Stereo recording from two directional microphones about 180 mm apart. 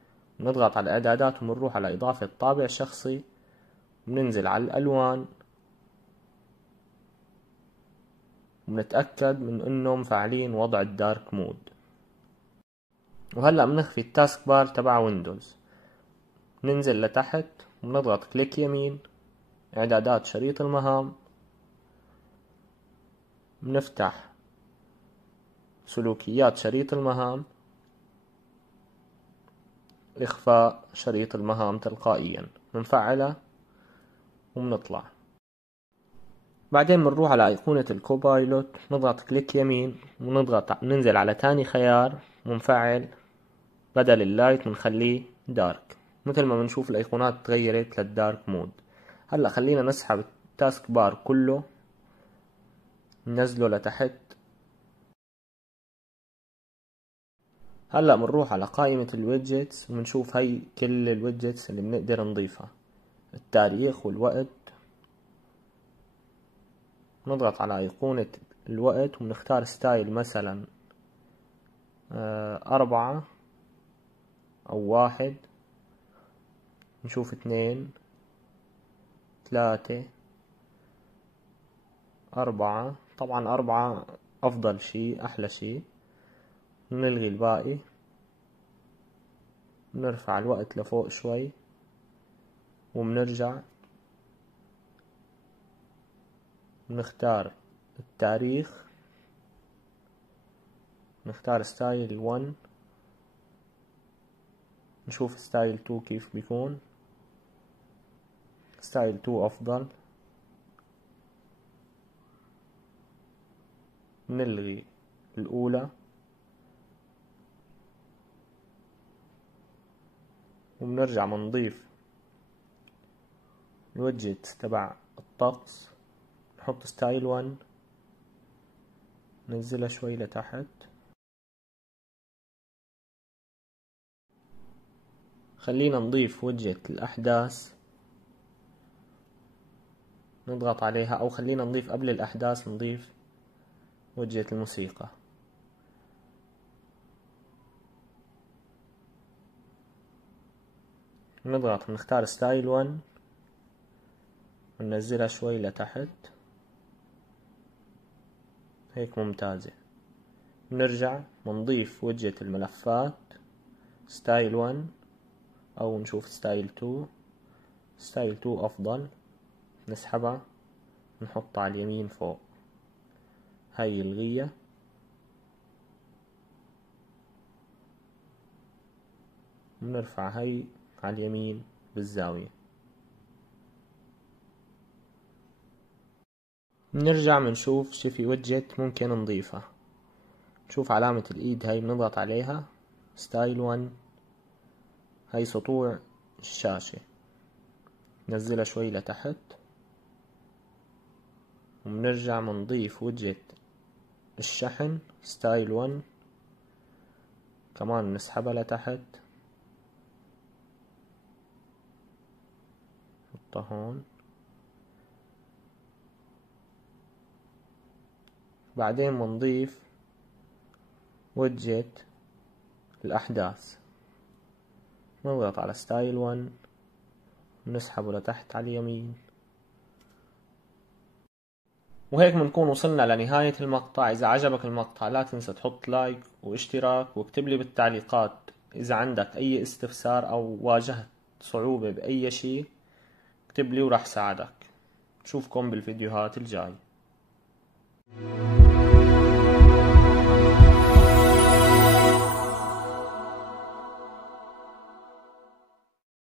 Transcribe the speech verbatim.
نضغط على الإعدادات وبنروح على إضافة طابع شخصي، بننزل على الألوان ونتأكد من إنه مفعلين وضع الدارك مود. وهلأ بنخفي التاسك بار تبع ويندوز، ننزل لتحت ونضغط كليك يمين، إعدادات شريط المهام، بنفتح سلوكيات شريط المهام، إخفاء شريط المهام تلقائيا، بنفعله وبنطلع. بعدين بنروح على أيقونة الكوبايلوت، نضغط كليك يمين ونضغط ننزل على تاني خيار ونفعل بدل اللايت بنخليه دارك. مثل ما بنشوف الأيقونات تغيرت للدارك مود. هلا خلينا نسحب التاسك بار كله، ننزله لتحت. هلا بنروح على قائمة الويدجتس وبنشوف هي كل الويدجتس اللي بنقدر نضيفها، التاريخ والوقت. نضغط على أيقونة الوقت وبنختار ستايل مثلا أربعة أو واحد، نشوف اثنين ثلاثة أربعة. طبعا أربعة أفضل شيء أحلى شيء. نلغي الباقي، نرفع الوقت لفوق شوي وبنرجع نختار التاريخ، نختار ستايل واحد، نشوف ستايل اثنين كيف بيكون. ستايل اثنين أفضل. نلغي الأولى وبنرجع منضيف الويدجت تبع الطقس، نحط ستايل واحد، ننزلها شوي لتحت. خلينا نضيف ويدجت الأحداث، نضغط عليها، أو خلينا نضيف قبل الأحداث نضيف ويدجت الموسيقى. نضغط نختار ستايل واحد وننزلها شوي لتحت، هيك ممتازة. نرجع ونضيف ويدجت الملفات ستايل واحد أو نشوف ستايل اثنين. ستايل اثنين أفضل، نسحبها نحطها على اليمين فوق، هاي الغية. ونرفع هاي على اليمين بالزاوية. نرجع منشوف شو في ويدجت ممكن نضيفها. نشوف علامة الإيد هاي بنضغط عليها، ستايل واحد، هاي سطوع الشاشة، ننزلها شوي لتحت وبنرجع منضيف ويدجت الشحن ستايل واحد، كمان نسحبها لتحت، نحطها هون. بعدين بنضيف ويدجت الأحداث، نضغط على ستايل واحد ونسحبه لتحت على اليمين. وهيك بنكون وصلنا لنهاية المقطع. إذا عجبك المقطع لا تنسى تحط لايك واشتراك، واكتب لي بالتعليقات إذا عندك أي استفسار أو واجهت صعوبة بأي شيء، اكتب لي وراح ساعدك. نشوفكم بالفيديوهات الجاي.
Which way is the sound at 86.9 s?
20° right (ahead or behind).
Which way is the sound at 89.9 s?
20° right (ahead or behind).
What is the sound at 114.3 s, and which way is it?
Speech, 20° right (ahead or behind).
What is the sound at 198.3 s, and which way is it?
Speech, 20° right (ahead or behind).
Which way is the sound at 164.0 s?
20° right (ahead or behind).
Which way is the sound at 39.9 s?
Centre (ahead or behind).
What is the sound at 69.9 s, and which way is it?
Speech, 15° right (ahead or behind).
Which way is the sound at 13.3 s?
20° right (ahead or behind).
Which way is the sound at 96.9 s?
20° right (ahead or behind).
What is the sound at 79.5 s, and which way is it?
Speech, 20° right (ahead or behind).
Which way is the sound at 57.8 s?
20° right (ahead or behind).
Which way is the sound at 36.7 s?
20° right (ahead or behind).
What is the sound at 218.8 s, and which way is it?
Speech, 20° right (ahead or behind).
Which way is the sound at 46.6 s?
15° right (ahead or behind).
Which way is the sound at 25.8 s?
15° right (ahead or behind).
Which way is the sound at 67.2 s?
20° right (ahead or behind).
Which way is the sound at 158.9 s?
20° right (ahead or behind).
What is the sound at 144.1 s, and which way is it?
Speech, 20° right (ahead or behind).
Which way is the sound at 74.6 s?
15° right (ahead or behind).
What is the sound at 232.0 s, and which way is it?
Speech, 20° right (ahead or behind).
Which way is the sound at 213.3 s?
20° right (ahead or behind).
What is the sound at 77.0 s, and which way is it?
Speech, 15° right (ahead or behind).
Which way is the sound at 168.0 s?
20° right (ahead or behind).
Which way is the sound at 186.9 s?
25° right (ahead or behind).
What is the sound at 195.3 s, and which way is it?
Speech, 20° right (ahead or behind).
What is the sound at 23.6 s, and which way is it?
Speech, 15° right (ahead or behind).